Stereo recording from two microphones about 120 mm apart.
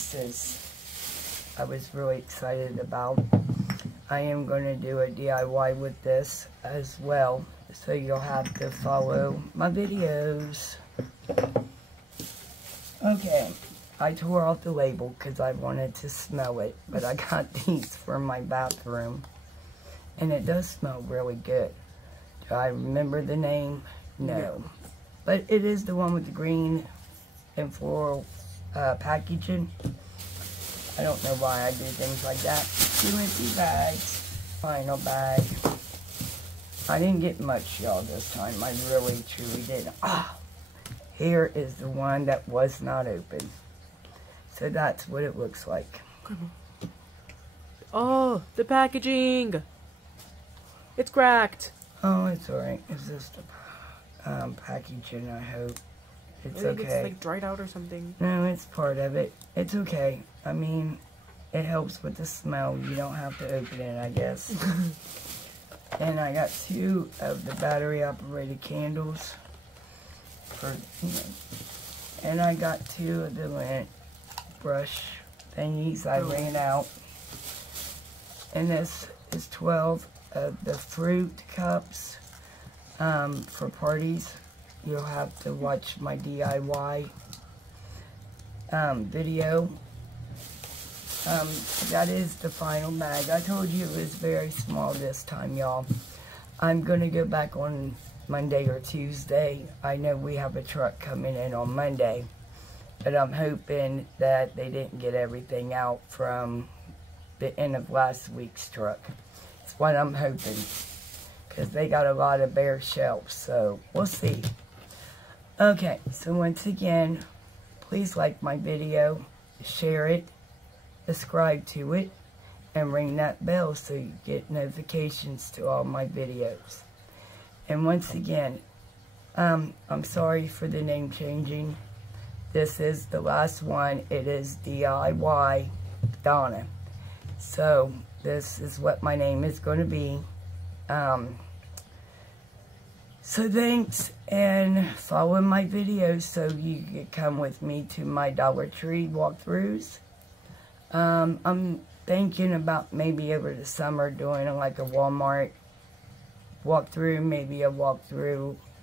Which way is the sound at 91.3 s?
45° right (ahead or behind).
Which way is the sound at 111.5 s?
25° right (ahead or behind).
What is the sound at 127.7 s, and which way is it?
Speech, 15° right (ahead or behind).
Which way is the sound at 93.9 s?
30° right (ahead or behind).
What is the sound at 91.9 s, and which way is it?
Speech, 25° right (ahead or behind).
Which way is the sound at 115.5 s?
10° right (ahead or behind).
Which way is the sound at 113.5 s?
20° right (ahead or behind).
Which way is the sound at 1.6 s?
25° right (ahead or behind).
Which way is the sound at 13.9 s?
35° right (ahead or behind).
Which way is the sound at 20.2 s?
25° right (ahead or behind).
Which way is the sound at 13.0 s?
55° right (ahead or behind).